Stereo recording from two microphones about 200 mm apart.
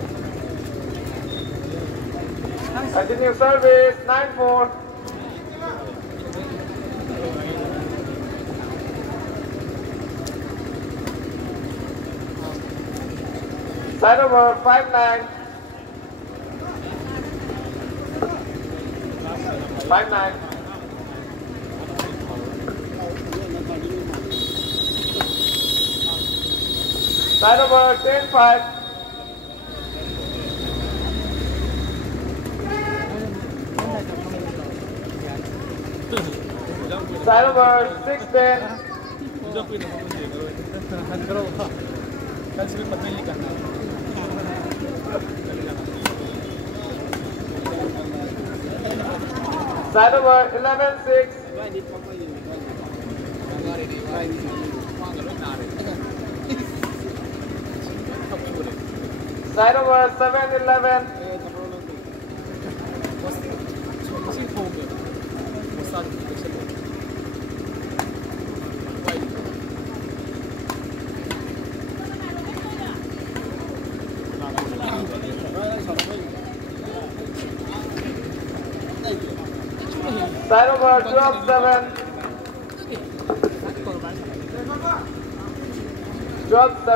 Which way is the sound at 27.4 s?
25° left (ahead or behind).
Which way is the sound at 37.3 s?
30° left (ahead or behind).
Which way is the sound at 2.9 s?
30° left (ahead or behind).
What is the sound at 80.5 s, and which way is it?
Speech, 30° left (ahead or behind).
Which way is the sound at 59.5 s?
30° left (ahead or behind).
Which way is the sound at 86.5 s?
30° left (ahead or behind).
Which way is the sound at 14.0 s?
30° left (ahead or behind).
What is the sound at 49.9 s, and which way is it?
Speech, 30° left (ahead or behind).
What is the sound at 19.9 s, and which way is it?
Speech, 30° left (ahead or behind).